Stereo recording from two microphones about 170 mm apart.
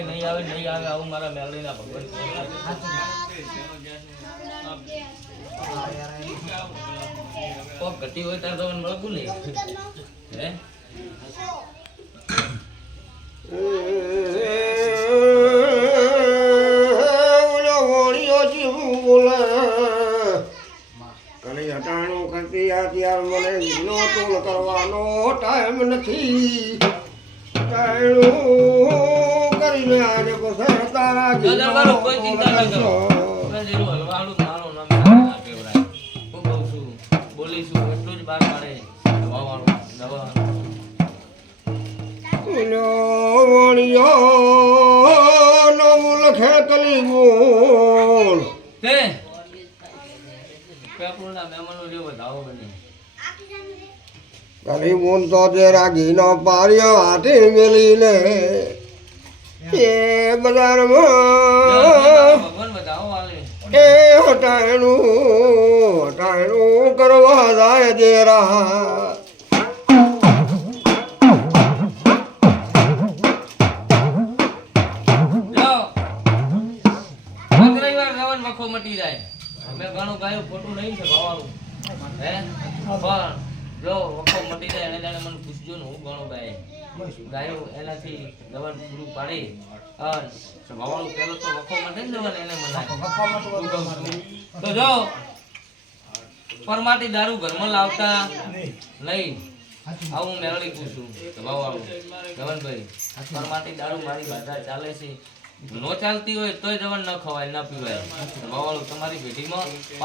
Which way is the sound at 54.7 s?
15° right (ahead or behind).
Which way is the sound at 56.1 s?
25° right (ahead or behind).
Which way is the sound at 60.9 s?
25° right (ahead or behind).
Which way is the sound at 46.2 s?
55° right (ahead or behind).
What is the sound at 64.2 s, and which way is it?
Speech, 20° right (ahead or behind).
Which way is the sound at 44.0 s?
45° right (ahead or behind).